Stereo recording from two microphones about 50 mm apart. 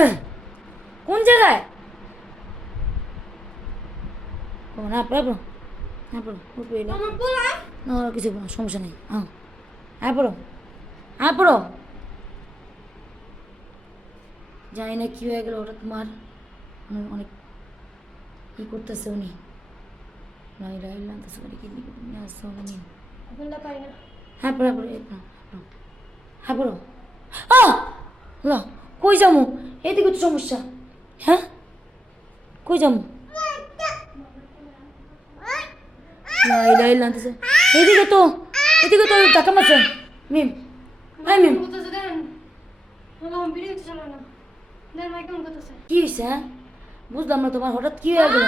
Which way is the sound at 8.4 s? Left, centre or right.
Right.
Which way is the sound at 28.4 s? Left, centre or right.
Right.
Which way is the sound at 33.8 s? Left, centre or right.
Centre.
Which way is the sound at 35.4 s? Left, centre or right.
Centre.